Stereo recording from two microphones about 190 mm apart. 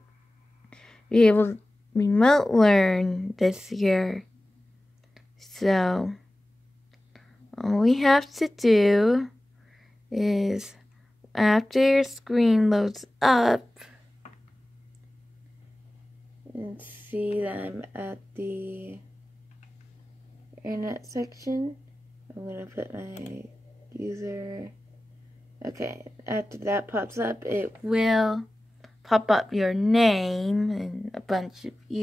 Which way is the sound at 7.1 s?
Centre (ahead or behind).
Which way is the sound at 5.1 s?
Centre (ahead or behind).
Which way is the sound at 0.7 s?
5° left (ahead or behind).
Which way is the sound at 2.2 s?
Centre (ahead or behind).